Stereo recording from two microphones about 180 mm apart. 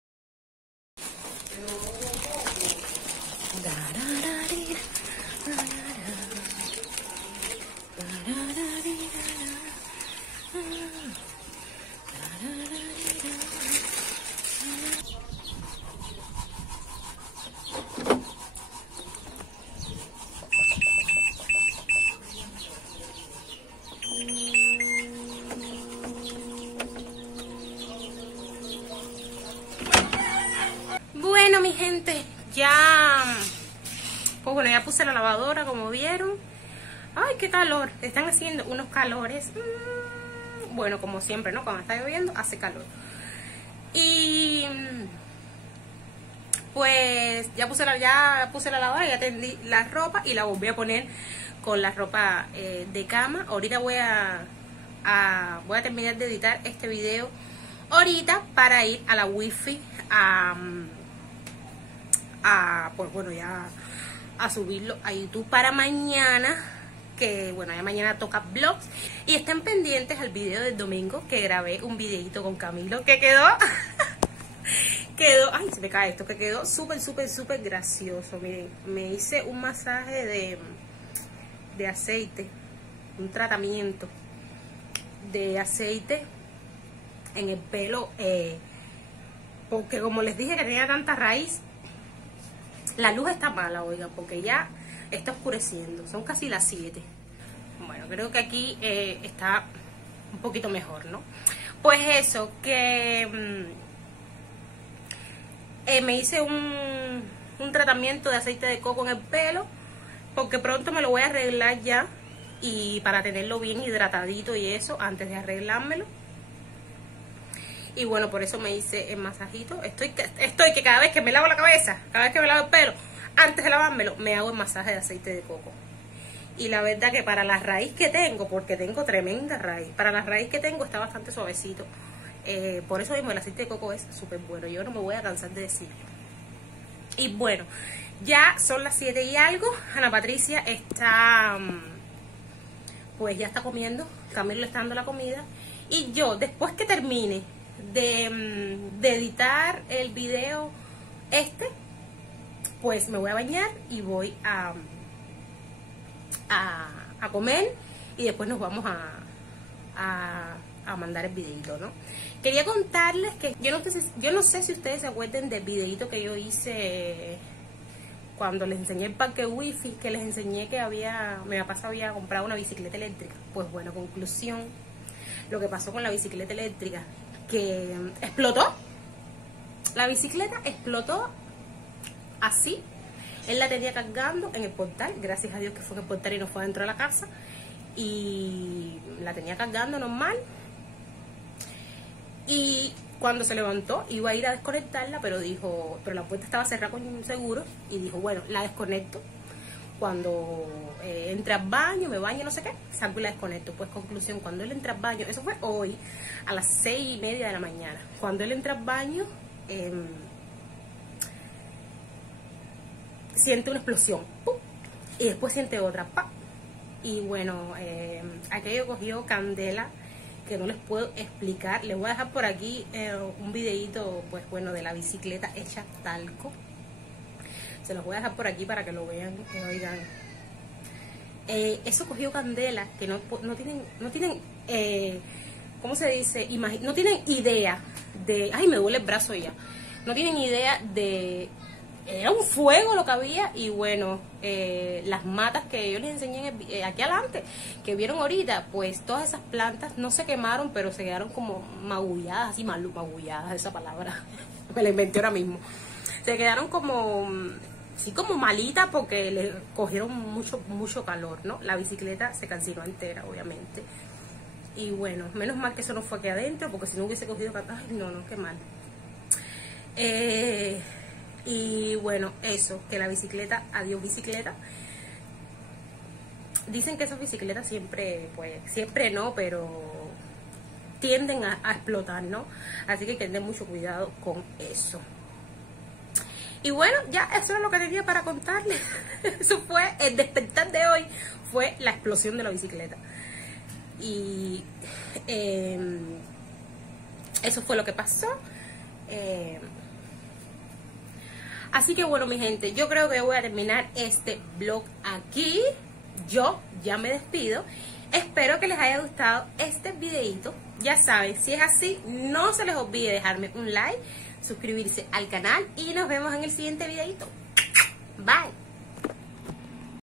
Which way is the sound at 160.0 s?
10° left (ahead or behind).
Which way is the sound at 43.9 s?
15° left (ahead or behind).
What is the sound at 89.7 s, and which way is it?
A woman's voice, 15° left (ahead or behind).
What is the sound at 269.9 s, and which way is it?
A woman's voice, 10° left (ahead or behind).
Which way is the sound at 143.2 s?
10° left (ahead or behind).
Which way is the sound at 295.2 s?
5° left (ahead or behind).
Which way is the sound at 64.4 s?
20° left (ahead or behind).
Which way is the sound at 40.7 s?
10° left (ahead or behind).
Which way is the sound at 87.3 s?
15° left (ahead or behind).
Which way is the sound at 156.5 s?
10° left (ahead or behind).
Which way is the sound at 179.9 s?
10° left (ahead or behind).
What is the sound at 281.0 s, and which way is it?
A woman's voice, 10° left (ahead or behind).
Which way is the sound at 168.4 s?
10° left (ahead or behind).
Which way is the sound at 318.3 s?
10° left (ahead or behind).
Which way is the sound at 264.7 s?
10° left (ahead or behind).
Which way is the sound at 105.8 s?
10° left (ahead or behind).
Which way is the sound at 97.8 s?
10° left (ahead or behind).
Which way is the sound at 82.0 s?
15° left (ahead or behind).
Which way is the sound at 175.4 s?
5° left (ahead or behind).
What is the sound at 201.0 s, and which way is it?
A woman's voice, 10° left (ahead or behind).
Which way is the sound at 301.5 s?
10° left (ahead or behind).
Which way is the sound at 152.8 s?
10° left (ahead or behind).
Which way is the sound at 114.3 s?
15° left (ahead or behind).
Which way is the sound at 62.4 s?
10° left (ahead or behind).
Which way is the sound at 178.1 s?
5° left (ahead or behind).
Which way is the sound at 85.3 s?
15° left (ahead or behind).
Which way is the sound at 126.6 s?
15° left (ahead or behind).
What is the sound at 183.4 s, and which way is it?
A woman's voice, 10° left (ahead or behind).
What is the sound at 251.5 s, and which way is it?
A woman's voice, 5° left (ahead or behind).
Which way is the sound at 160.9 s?
5° left (ahead or behind).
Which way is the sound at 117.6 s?
15° left (ahead or behind).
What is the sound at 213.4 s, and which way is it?
A woman's voice, 10° left (ahead or behind).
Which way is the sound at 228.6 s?
10° left (ahead or behind).